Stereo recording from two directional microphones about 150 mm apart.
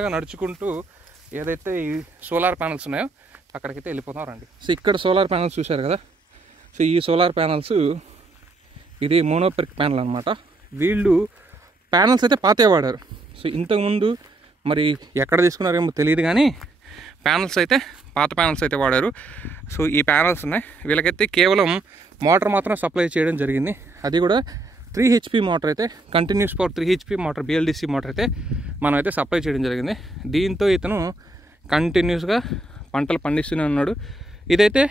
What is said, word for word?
నడుచుకుంటూ ఏదైతే ఈ సోలార్ ప్యానల్స్ ఉన్నాయో అక్కడికైతే వెళ్ళిపోతాం రండి. సో ఇక్కడ సోలార్ ప్యానల్స్ చూశారు కదా. సో ఈ సోలార్ ప్యానల్స్ ఇది మోనోపెర్క్ ప్యానల్ అనమాట. వీళ్ళు ప్యానల్స్ అయితే పాతే వాడారు. సో ఇంతకుముందు మరి ఎక్కడ తీసుకున్నారేమో తెలియదు కానీ ప్యానల్స్ అయితే పాత ప్యానల్స్ అయితే వాడారు. సో ఈ ప్యానల్స్ ఉన్నాయి. వీళ్ళకైతే కేవలం మోటార్ మాత్రం సప్లై చేయడం జరిగింది. అది కూడా త్రీ హెచ్పి మోటార్ అయితే continuous power three HP motor BLDC motor అయితే మనం అయితే సప్లై చేయడం జరిగింది. దీంతో ఇతను కంటిన్యూస్గా పంటలు పండిస్తూనే ఉన్నాడు. ఇదైతే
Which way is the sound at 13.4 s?
40° right (ahead or behind).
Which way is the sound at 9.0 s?
45° right (ahead or behind).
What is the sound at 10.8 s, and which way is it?
Speech, 10° right (ahead or behind).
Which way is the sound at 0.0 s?
5° right (ahead or behind).